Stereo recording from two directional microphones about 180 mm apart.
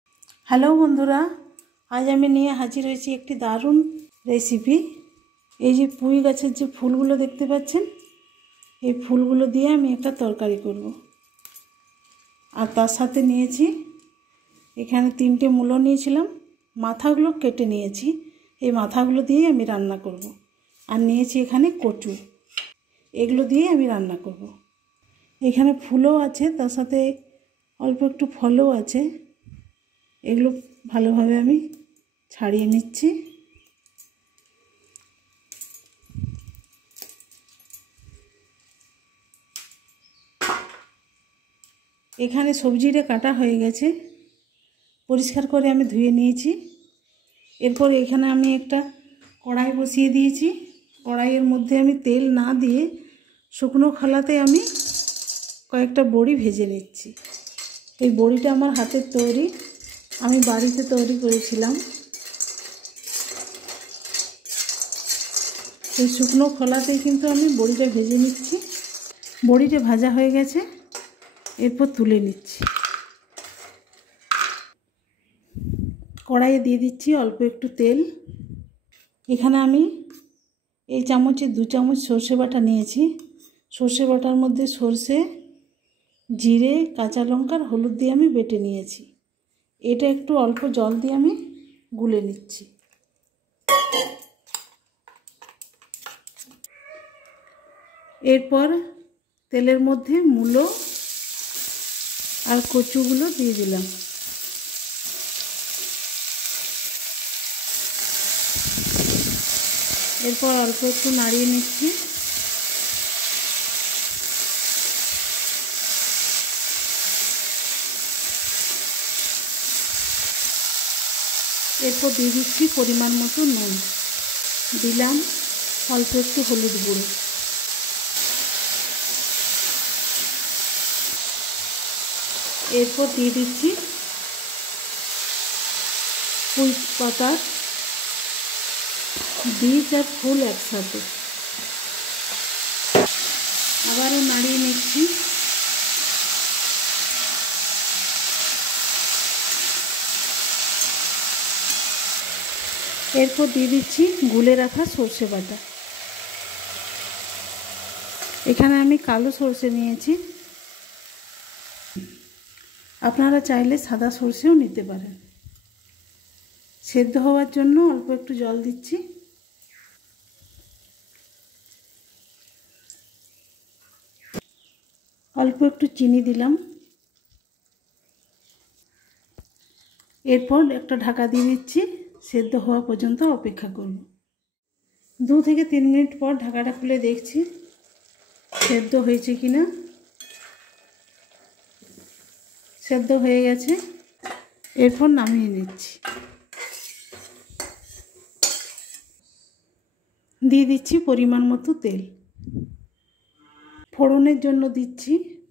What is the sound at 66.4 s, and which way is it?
Speech, 25° right (ahead or behind).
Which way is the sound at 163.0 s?
55° left (ahead or behind).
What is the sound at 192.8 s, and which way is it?
Speech, 50° left (ahead or behind).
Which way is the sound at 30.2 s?
45° right (ahead or behind).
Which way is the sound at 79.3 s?
35° right (ahead or behind).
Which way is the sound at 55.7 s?
45° right (ahead or behind).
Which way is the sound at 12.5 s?
40° right (ahead or behind).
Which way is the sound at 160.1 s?
45° left (ahead or behind).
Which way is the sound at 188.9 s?
55° left (ahead or behind).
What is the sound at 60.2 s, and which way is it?
Speech, 20° right (ahead or behind).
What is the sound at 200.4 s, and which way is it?
Speech, 40° left (ahead or behind).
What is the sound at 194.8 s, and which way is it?
Speech, 60° left (ahead or behind).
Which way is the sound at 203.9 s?
45° left (ahead or behind).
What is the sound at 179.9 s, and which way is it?
Speech, 45° left (ahead or behind).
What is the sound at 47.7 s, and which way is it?
A woman's voice, 30° right (ahead or behind).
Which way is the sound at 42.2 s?
40° right (ahead or behind).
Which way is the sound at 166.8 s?
55° left (ahead or behind).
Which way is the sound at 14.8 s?
45° right (ahead or behind).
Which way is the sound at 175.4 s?
40° left (ahead or behind).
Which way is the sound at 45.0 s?
40° right (ahead or behind).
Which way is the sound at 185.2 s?
40° left (ahead or behind).